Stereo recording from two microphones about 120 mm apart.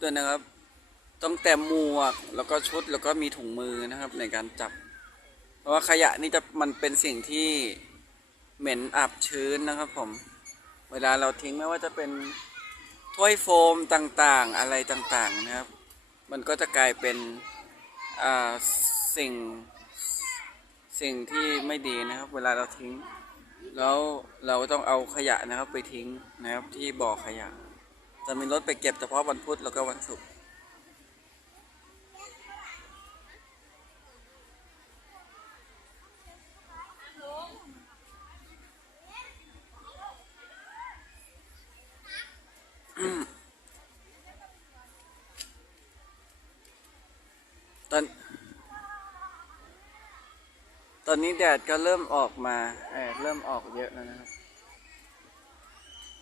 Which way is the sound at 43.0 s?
10° left (ahead or behind).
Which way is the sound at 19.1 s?
Centre (ahead or behind).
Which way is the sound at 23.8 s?
35° left (ahead or behind).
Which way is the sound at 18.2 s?
5° left (ahead or behind).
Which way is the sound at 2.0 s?
10° left (ahead or behind).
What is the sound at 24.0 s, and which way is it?
A man's voice, 20° left (ahead or behind).